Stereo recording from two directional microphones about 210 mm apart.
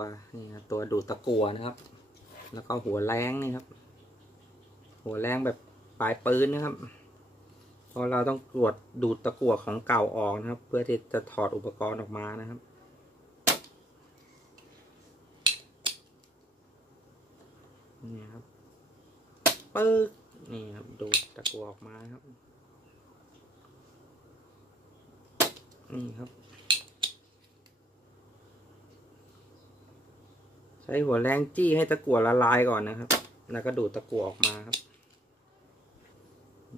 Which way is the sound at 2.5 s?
15° left (ahead or behind).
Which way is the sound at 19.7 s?
10° left (ahead or behind).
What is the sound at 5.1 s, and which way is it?
Speech, 10° left (ahead or behind).